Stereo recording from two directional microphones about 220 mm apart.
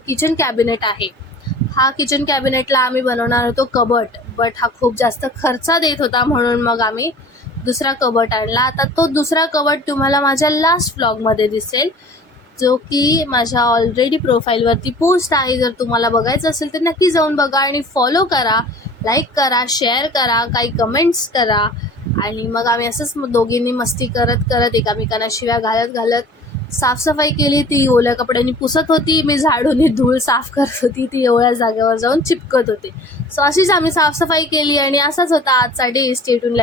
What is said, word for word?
Kitchen cabinet आहे. हा kitchen कॅबिनेटला आम्ही बनवणार होतो कबट, बट हा खूप जास्त खर्चात येत होता म्हणून मग आम्ही दुसरा कबट आणला. आता तो दुसरा कबट तुम्हाला माझ्या लास्ट व्लॉगमध्ये दिसेल, जो की माझ्या ऑलरेडी प्रोफाईलवरती पोस्ट आहे. जर तुम्हाला बघायचं असेल तर नक्की जाऊन बघा आणि फॉलो करा, लाईक करा, शेअर करा, काही कमेंट्स करा. आणि मग आम्ही असंच दोघींनी मस्ती करत करत एकमेकांना शिव्या घालत घालत साफसफाई केली. ती ओल्या कपड्यांनी पुसत होती, मी झाडूने धूळ साफ करत होती, ती एवढ्या जागेवर जाऊन चिपकत होती. सो अशीच आम्ही साफसफाई केली आणि असाच होता आजचा डे. Stay tuned.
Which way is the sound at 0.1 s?
10° left (ahead or behind).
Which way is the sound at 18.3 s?
20° left (ahead or behind).